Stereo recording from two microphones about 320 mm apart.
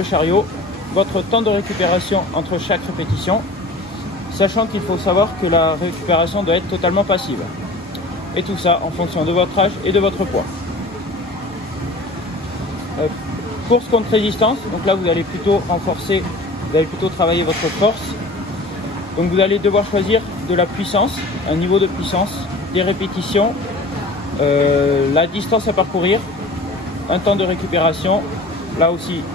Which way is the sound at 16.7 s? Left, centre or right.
Centre.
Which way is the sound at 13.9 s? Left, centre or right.
Centre.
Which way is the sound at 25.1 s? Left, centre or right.
Centre.